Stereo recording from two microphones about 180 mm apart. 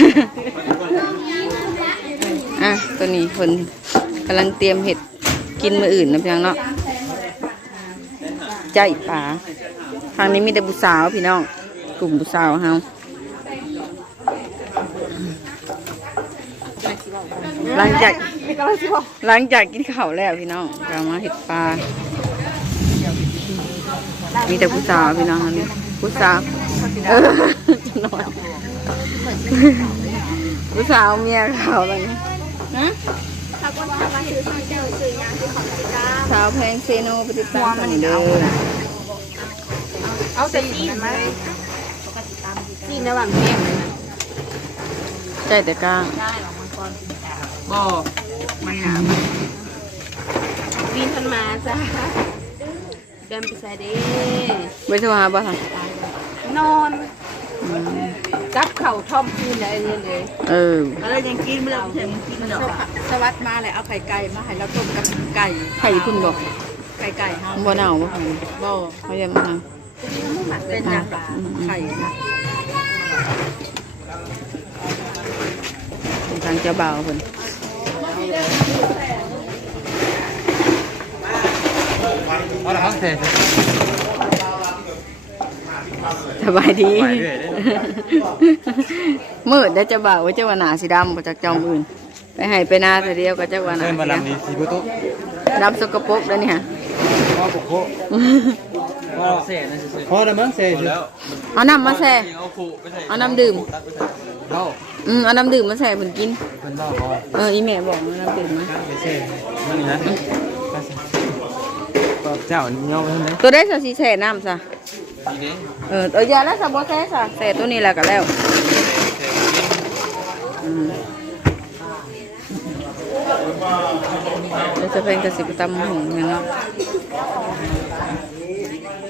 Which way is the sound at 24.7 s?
Centre (ahead or behind).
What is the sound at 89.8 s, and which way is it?
Speech, 30° right (ahead or behind).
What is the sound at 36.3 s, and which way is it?
Speech, 40° right (ahead or behind).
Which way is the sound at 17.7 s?
15° right (ahead or behind).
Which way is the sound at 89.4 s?
15° right (ahead or behind).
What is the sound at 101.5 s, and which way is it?
Speech, 20° right (ahead or behind).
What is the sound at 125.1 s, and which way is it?
A woman's voice, centre (ahead or behind).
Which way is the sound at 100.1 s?
45° right (ahead or behind).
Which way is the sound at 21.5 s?
Centre (ahead or behind).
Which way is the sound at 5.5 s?
Centre (ahead or behind).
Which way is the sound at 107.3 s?
25° right (ahead or behind).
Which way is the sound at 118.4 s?
25° right (ahead or behind).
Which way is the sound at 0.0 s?
Centre (ahead or behind).